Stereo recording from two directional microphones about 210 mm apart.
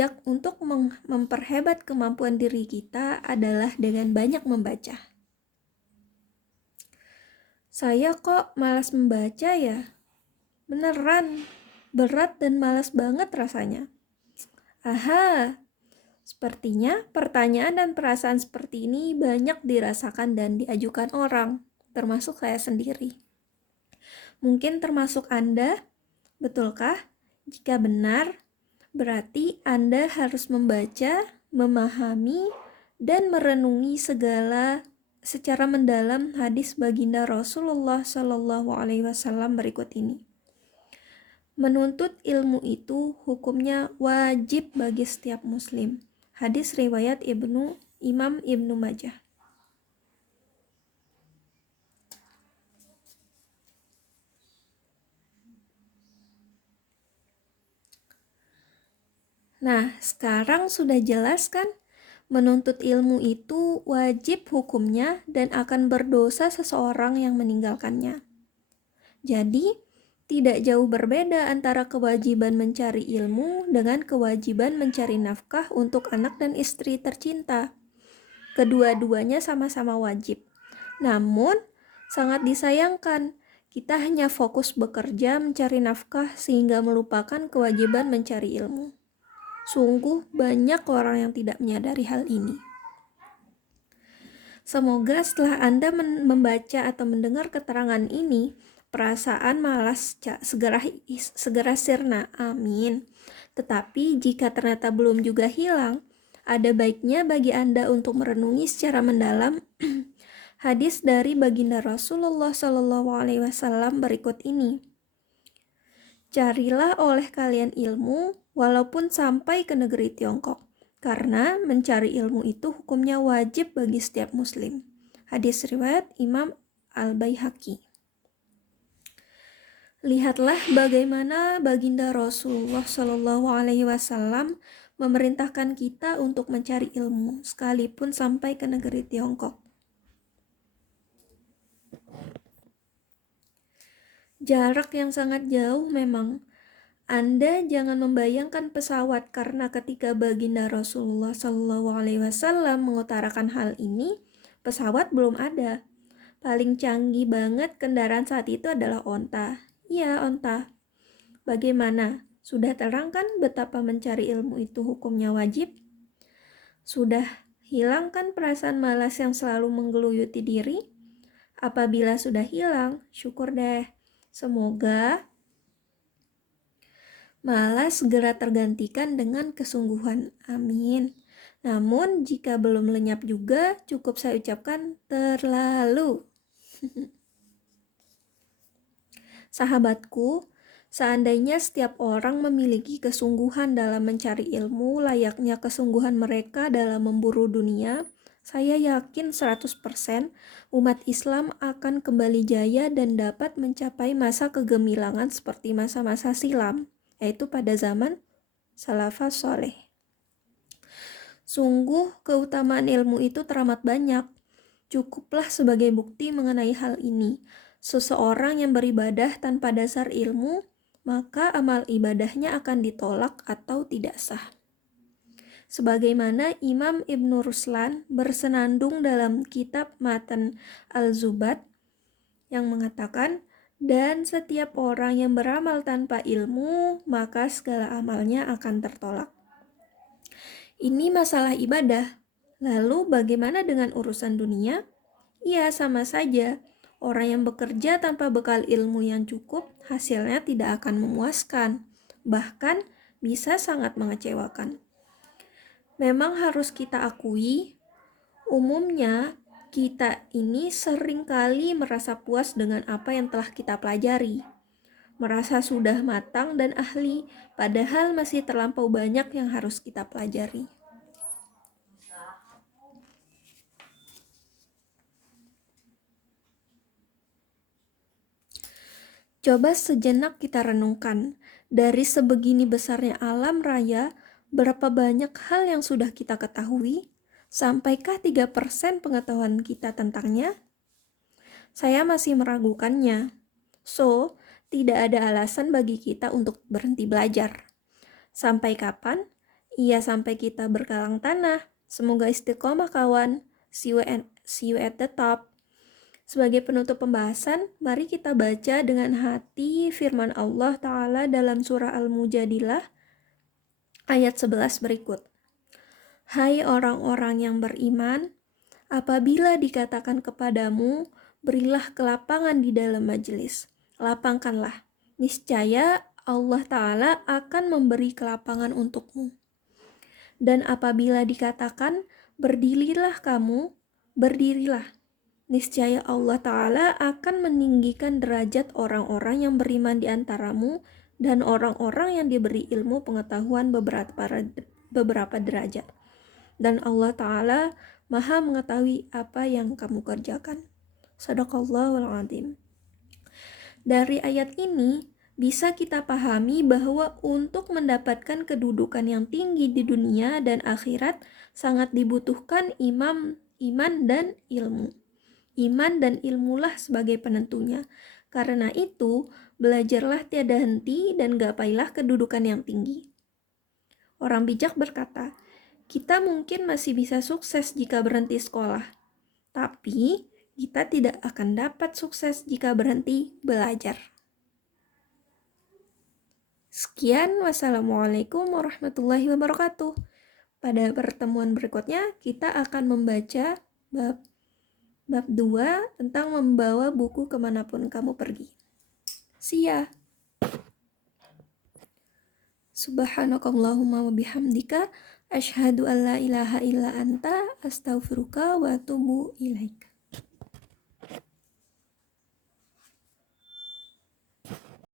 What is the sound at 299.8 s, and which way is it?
A woman's voice, 50° left (ahead or behind).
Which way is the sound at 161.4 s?
55° left (ahead or behind).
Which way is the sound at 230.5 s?
55° left (ahead or behind).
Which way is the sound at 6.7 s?
50° left (ahead or behind).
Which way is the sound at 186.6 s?
50° left (ahead or behind).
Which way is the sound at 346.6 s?
55° left (ahead or behind).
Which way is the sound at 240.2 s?
50° left (ahead or behind).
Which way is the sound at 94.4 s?
50° left (ahead or behind).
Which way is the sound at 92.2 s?
50° left (ahead or behind).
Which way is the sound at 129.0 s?
50° left (ahead or behind).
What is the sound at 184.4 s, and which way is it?
Speech, 50° left (ahead or behind).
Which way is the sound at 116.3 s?
50° left (ahead or behind).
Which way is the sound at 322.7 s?
50° left (ahead or behind).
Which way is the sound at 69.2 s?
50° left (ahead or behind).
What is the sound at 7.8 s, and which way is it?
Speech, 50° left (ahead or behind).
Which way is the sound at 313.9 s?
55° left (ahead or behind).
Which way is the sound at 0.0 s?
50° left (ahead or behind).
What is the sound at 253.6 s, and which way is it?
A woman's voice, 50° left (ahead or behind).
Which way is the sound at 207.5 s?
55° left (ahead or behind).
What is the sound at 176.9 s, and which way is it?
A woman's voice, 45° left (ahead or behind).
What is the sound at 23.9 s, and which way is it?
A woman's voice, 55° left (ahead or behind).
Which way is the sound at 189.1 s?
50° left (ahead or behind).